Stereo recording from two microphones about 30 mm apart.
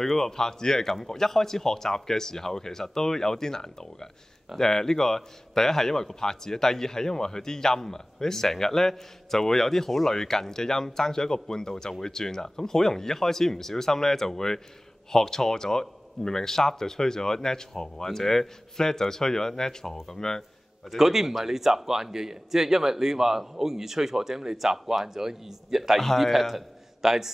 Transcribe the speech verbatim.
佢嗰個拍子嘅感覺。一開始學習嘅時候，其實都有啲難度嘅。誒呢、呃這個第一係因為個拍子，第二係因為佢啲音啊，佢成日咧就會有啲好類近嘅音，爭咗一個半度就會轉啦。咁好容易一開始唔小心咧就會學錯咗，明明 sharp 就吹咗 natural， 或者 flat 就吹咗 natural 咁樣。嗰啲唔係你習慣嘅嘢，即係因為你話好容易吹錯啫，咁你習慣咗第二啲 pattern，但係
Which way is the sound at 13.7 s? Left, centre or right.
Centre.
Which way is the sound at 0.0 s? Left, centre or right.
Centre.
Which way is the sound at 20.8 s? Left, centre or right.
Centre.